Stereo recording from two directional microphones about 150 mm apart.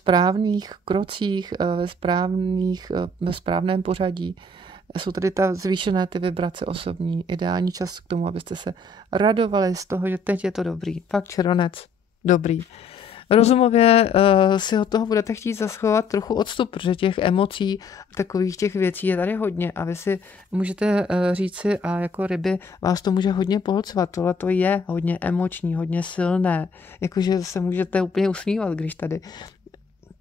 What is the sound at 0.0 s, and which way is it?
Speech, 30° right (ahead or behind).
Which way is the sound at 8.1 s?
40° right (ahead or behind).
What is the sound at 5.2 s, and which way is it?
Speech, 20° right (ahead or behind).